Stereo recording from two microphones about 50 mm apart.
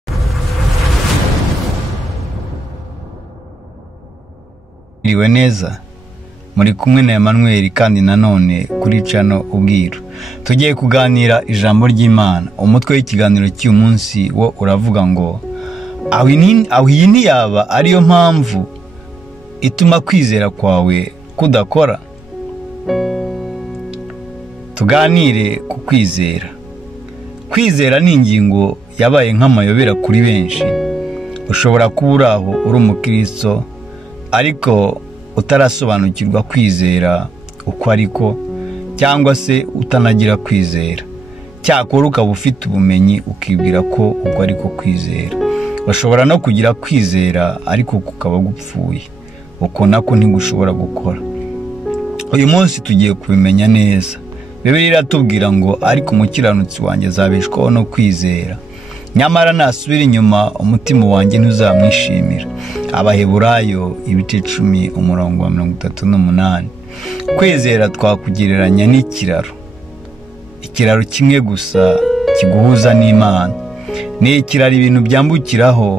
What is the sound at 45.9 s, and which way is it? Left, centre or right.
Speech, centre.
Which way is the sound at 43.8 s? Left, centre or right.
Centre.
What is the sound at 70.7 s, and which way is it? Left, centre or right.
Speech, centre.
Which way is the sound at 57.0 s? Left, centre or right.
Centre.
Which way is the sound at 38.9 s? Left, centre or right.
Centre.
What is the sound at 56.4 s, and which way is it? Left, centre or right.
Speech, centre.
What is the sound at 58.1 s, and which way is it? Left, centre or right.
Speech, centre.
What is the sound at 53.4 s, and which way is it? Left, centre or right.
Speech, centre.